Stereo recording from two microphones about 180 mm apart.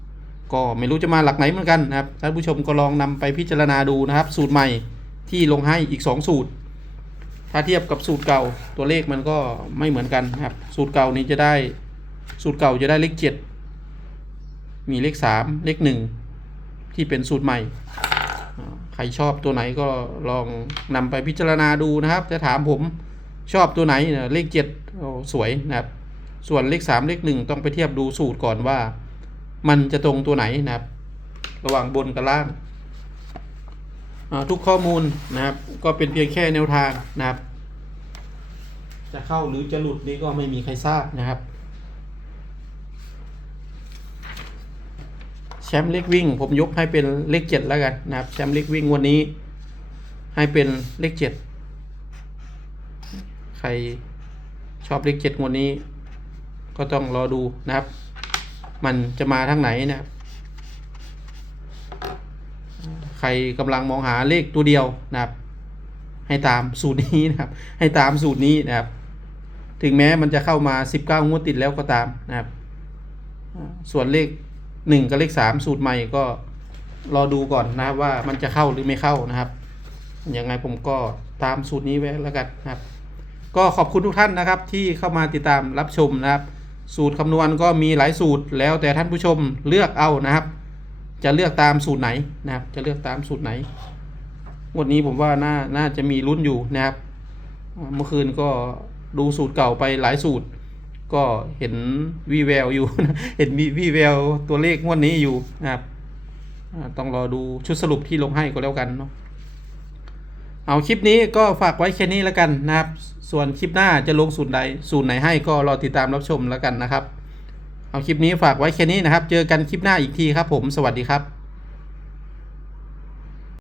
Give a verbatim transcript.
ก็ไม่รู้จะมาหลักไหนเหมือนกันนะครับท่านผู้ชมก็ลองนำไปพิจารณาดูนะครับสูตรใหม่ที่ลงให้อีกสองสูตรถ้าเทียบกับสูตรเก่าตัวเลขมันก็ไม่เหมือนกันนะครับสูตรเก่านี้จะได้สูตรเก่าจะได้เลขเจ็ดมีเลขสามเลขหนึ่งที่เป็นสูตรใหม่ใครชอบตัวไหนก็ลองนำไปพิจารณาดูนะครับจะถามผมชอบตัวไหนเลขเจ็ดสวยนะครับส่วนเลขสามเลขหนึ่งต้องไปเทียบดูสูตรก่อนว่ามันจะตรงตัวไหนนะครับระหว่างบนกับล่างทุกข้อมูลนะครับก็เป็นเพียงแค่แนวทางนะครับจะเข้าหรือจะหลุดนี่ก็ไม่มีใครทราบนะครับแชมป์เลขวิ่งผมยกให้เป็นเลขเจ็ดแล้วกันนะครับแชมป์เลขวิ่งวันนี้ให้เป็นเลขเจ็ดใครชอบเลขเจ็ดวันนี้ก็ต้องรอดูนะครับมันจะมาทางไหนนะครับใครกำลังมองหาเลขตัวเดียวนะครับให้ตามสูตรนี้นะครับให้ตามสูตรนี้นะครับถึงแม้มันจะเข้ามาสิบเก้างวดติดแล้วก็ตามนะครับส่วนเลขหนึ่งกับเลขสามสูตรใหม่ก็รอดูก่อนนะครับว่ามันจะเข้าหรือไม่เข้านะครับยังไงผมก็ตามสูตรนี้ไว้แล้วกันนะครับก็ขอบคุณทุกท่านนะครับที่เข้ามาติดตามรับชมนะครับสูตรคำนวณก็มีหลายสูตรแล้วแต่ท่านผู้ชมเลือกเอานะครับจะเลือกตามสูตรไหนนะครับจะเลือกตามสูตรไหนงวดนี้ผมว่าน่าน่าจะมีลุ้นอยู่นะครับเมื่อคืนก็ดูสูตรเก่าไปหลายสูตรก็เห็นวีแววอยู่ เห็นมีวีแววตัวเลขงวดนี้อยู่นะครับต้องรอดูชุดสรุปที่ลงให้ก็แล้วกันเนาะเอาคลิปนี้ก็ฝากไว้แค่นี้แล้วกันนะครับส่วนคลิปหน้าจะลงสูตรใดสูตรไหนให้ก็รอติดตามรับชมแล้วกันนะครับเอาคลิปนี้ฝากไว้แค่นี้นะครับเจอกันคลิปหน้าอีกทีครับผมสวัสดีครับ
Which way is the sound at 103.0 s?
Centre (ahead or behind).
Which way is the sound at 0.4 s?
Centre (ahead or behind).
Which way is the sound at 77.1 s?
20° left (ahead or behind).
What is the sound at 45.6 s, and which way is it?
Speech, centre (ahead or behind).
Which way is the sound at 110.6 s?
Centre (ahead or behind).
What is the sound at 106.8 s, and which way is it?
Speech, 5° right (ahead or behind).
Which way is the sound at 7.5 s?
5° right (ahead or behind).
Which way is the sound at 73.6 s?
10° left (ahead or behind).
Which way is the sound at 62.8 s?
Centre (ahead or behind).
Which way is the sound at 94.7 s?
5° left (ahead or behind).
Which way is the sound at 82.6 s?
5° left (ahead or behind).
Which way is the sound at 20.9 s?
Centre (ahead or behind).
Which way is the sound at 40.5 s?
30° right (ahead or behind).